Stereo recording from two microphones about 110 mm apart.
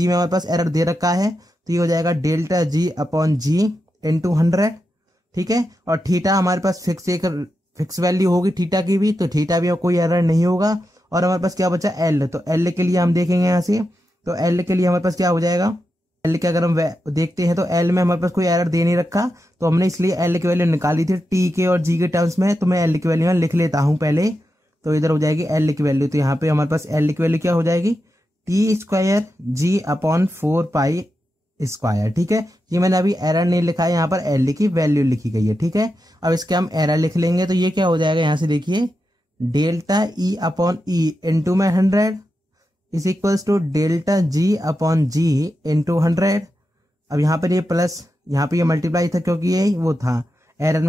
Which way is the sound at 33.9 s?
30° right (ahead or behind).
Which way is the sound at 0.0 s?
35° right (ahead or behind).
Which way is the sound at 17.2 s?
30° right (ahead or behind).